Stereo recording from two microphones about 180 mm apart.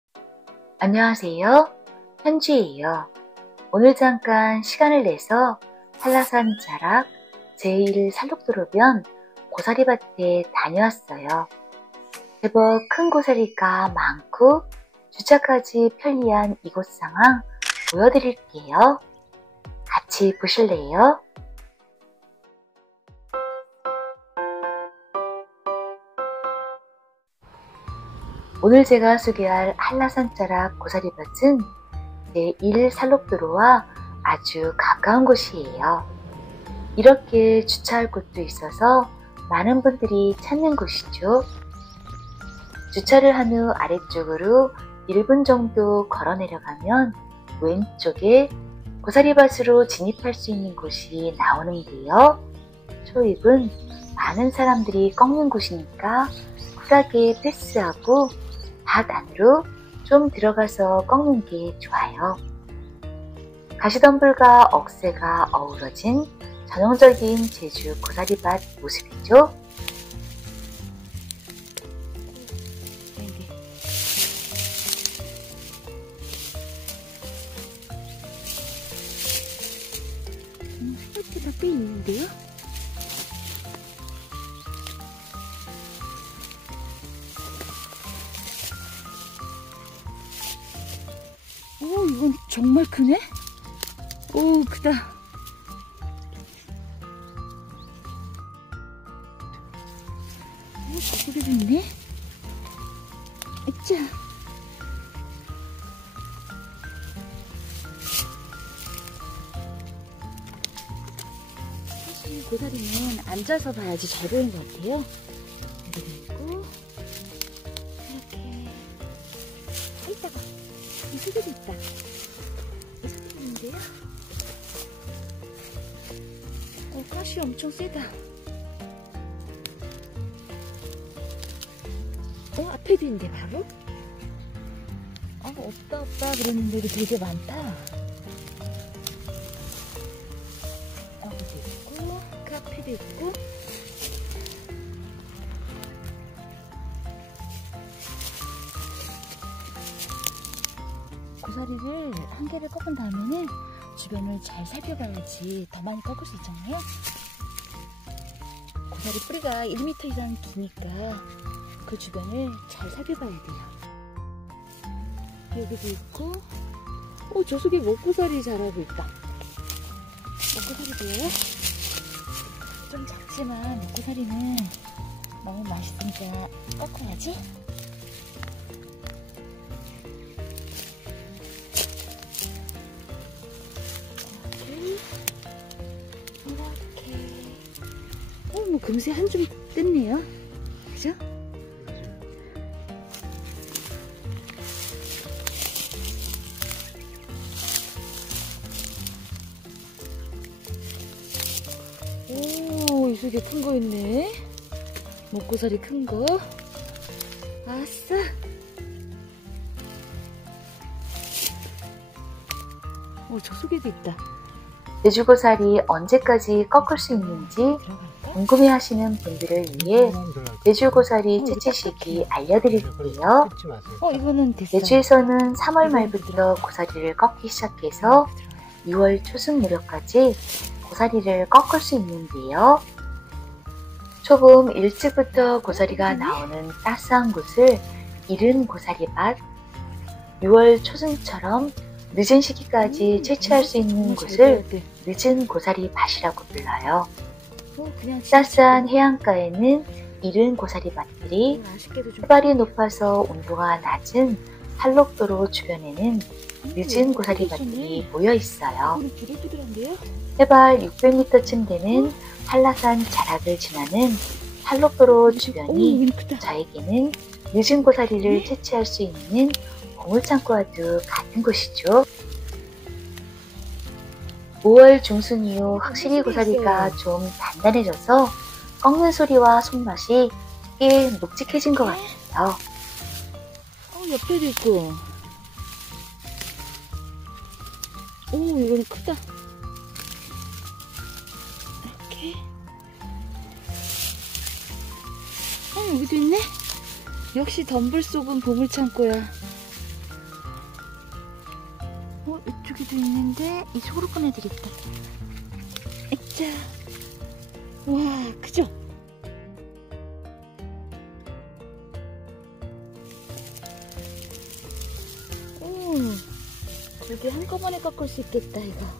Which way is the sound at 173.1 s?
40° left (ahead or behind).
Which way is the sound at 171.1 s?
45° left (ahead or behind).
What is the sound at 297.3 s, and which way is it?
Speech, 55° right (ahead or behind).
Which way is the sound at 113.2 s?
10° left (ahead or behind).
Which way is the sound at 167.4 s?
35° left (ahead or behind).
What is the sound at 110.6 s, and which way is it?
Music, 5° left (ahead or behind).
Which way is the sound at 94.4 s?
65° left (ahead or behind).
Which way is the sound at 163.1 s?
45° left (ahead or behind).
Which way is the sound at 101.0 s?
40° left (ahead or behind).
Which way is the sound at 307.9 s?
40° right (ahead or behind).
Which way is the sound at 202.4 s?
40° left (ahead or behind).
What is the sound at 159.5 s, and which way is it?
Speech, 30° left (ahead or behind).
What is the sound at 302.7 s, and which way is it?
Music, 75° right (ahead or behind).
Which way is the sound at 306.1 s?
50° right (ahead or behind).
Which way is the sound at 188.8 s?
45° left (ahead or behind).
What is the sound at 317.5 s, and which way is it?
Speech, 35° left (ahead or behind).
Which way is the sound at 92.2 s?
45° left (ahead or behind).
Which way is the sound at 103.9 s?
55° left (ahead or behind).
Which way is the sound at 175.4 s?
35° left (ahead or behind).